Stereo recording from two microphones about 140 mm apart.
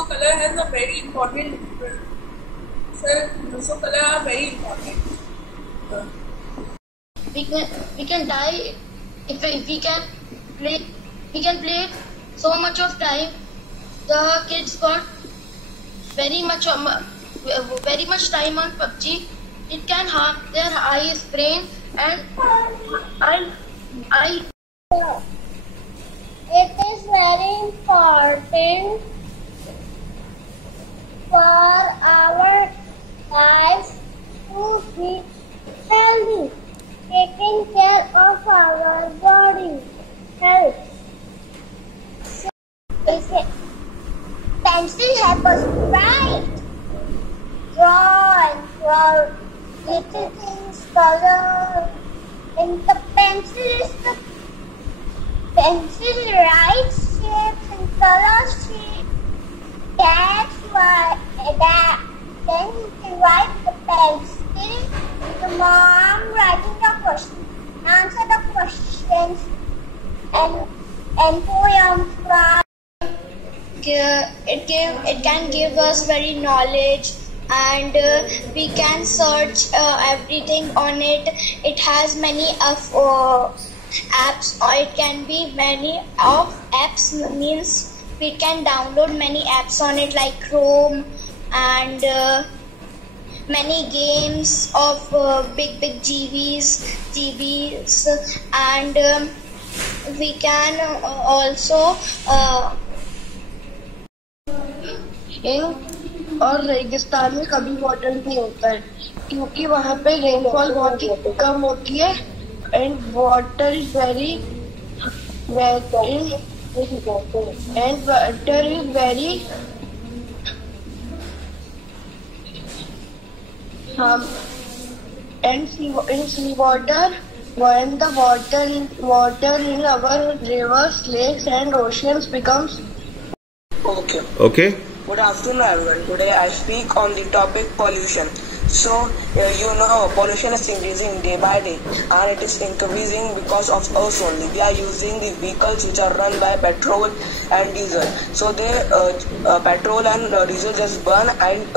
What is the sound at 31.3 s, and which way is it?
A child's voice, 45° left (ahead or behind).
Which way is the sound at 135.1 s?
45° left (ahead or behind).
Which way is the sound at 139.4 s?
50° left (ahead or behind).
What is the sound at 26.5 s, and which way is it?
A child's voice, 45° left (ahead or behind).